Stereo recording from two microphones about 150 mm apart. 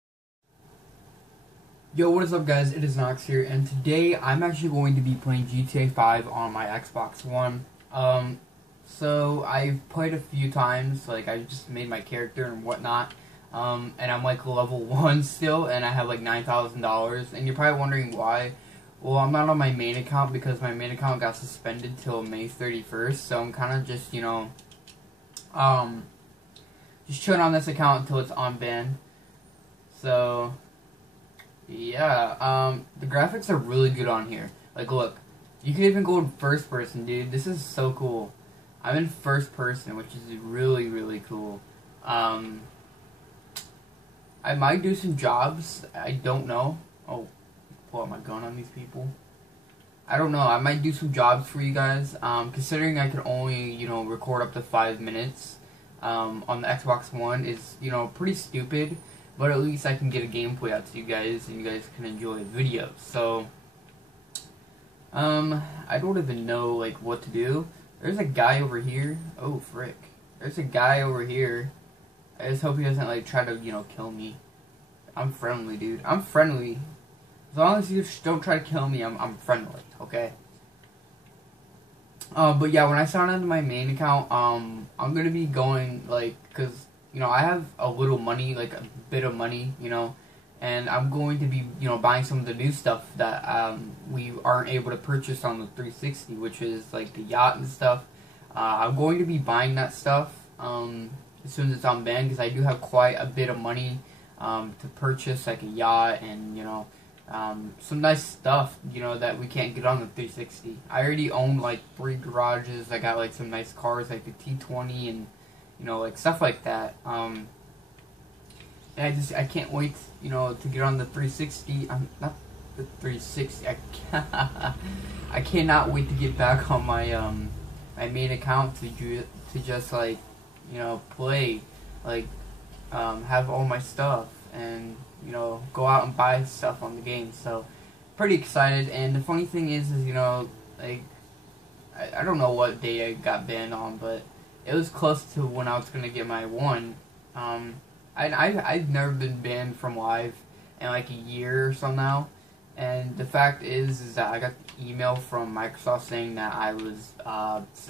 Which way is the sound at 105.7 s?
10° right (ahead or behind).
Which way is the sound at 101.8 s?
10° right (ahead or behind).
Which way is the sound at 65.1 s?
15° right (ahead or behind).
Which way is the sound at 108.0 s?
10° right (ahead or behind).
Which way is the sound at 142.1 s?
15° right (ahead or behind).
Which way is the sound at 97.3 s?
10° right (ahead or behind).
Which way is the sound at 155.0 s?
10° right (ahead or behind).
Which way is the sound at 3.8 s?
10° right (ahead or behind).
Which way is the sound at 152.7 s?
15° right (ahead or behind).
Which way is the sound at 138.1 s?
10° right (ahead or behind).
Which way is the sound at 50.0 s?
15° right (ahead or behind).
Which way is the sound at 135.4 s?
15° right (ahead or behind).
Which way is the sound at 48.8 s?
15° right (ahead or behind).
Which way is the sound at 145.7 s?
10° right (ahead or behind).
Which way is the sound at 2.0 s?
5° right (ahead or behind).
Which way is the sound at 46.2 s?
15° right (ahead or behind).